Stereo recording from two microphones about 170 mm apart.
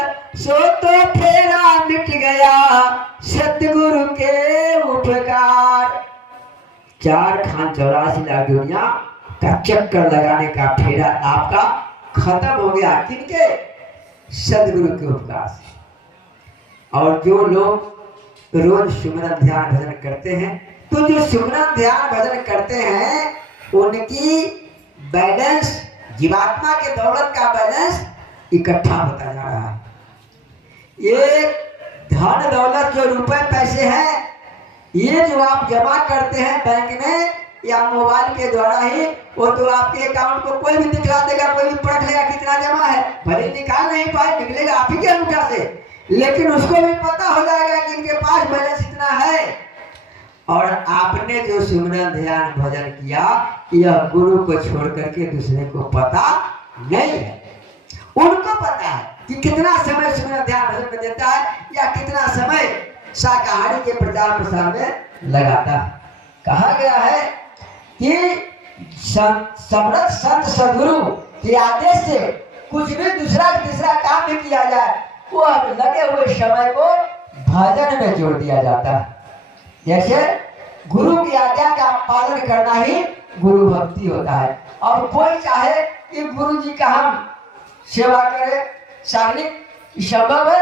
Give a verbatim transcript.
सो तो फेरा मिट गया सतगुरु के उपकार। चार खान चौरासी लाख दुनिया का चक्कर लगाने का फेरा आपका खत्म हो गया, किनके? सदगुरु के उपकार से। और जो लोग रोज सुमरन ध्यान भजन करते हैं, तो जो सुमरन ध्यान भजन करते हैं उनकी बैलेंस, जीवात्मा के दौलत का बैलेंस इकट्ठा होता जा रहा है। ये धन दौलत जो रुपए पैसे हैं, ये जो आप जमा करते हैं बैंक में या मोबाइल के द्वारा ही, वो तो आपके अकाउंट को कोई भी दिखला देगा, कोई भी पढ़ लेगा कितना जमा है, भले निकाल नहीं पाए, निकलेगा आप ही के अंगूठा से, लेकिन उसको भी पता हो जाएगा कि इनके पास बैलेंस इतना है। और आपने जो सुमरन ध्यान भजन किया, यह गुरु को छोड़ करके दूसरे को पता नहीं है। उनको पता है कि कितना समय सुमरन ध्यान भजन में देता है या कितना समय शाकाहारी के प्रचार प्रसार में लगाता है। कहा गया है कि समर्थ संत सदगुरु के आदेश से कुछ भी दूसरा तीसरा काम भी किया जाए, वो अब लगे हुए समय को भजन में जोड़ दिया जाता है। जैसे गुरु की आज्ञा का पालन करना ही गुरु भक्ति होता है। अब कोई चाहे कि गुरु जी का हम सेवा करें, शारीरिक संभव है?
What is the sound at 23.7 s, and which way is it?
A woman's voice, 20° right (ahead or behind).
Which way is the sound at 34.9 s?
20° right (ahead or behind).